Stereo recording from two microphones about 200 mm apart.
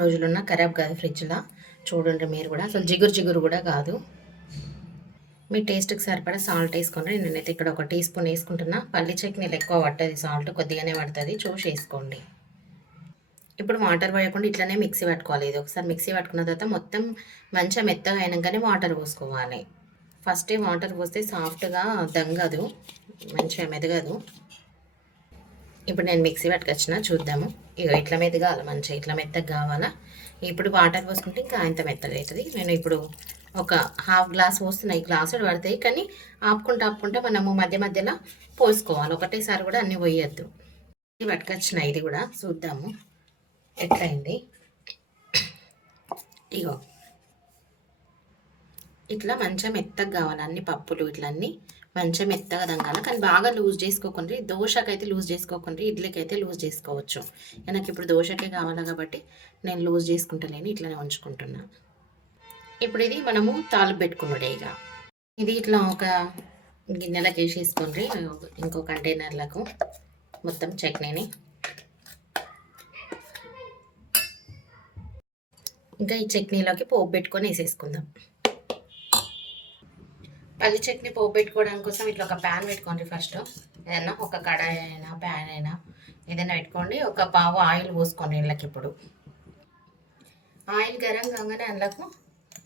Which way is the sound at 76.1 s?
55° right (ahead or behind).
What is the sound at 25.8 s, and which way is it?
A woman's voice, 50° right (ahead or behind).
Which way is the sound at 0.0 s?
45° right (ahead or behind).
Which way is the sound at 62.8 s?
55° right (ahead or behind).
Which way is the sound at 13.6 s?
50° right (ahead or behind).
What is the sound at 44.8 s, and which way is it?
Music, 55° right (ahead or behind).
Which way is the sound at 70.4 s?
55° right (ahead or behind).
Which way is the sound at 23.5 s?
55° right (ahead or behind).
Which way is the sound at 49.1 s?
55° right (ahead or behind).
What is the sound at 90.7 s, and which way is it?
A woman's voice, 55° right (ahead or behind).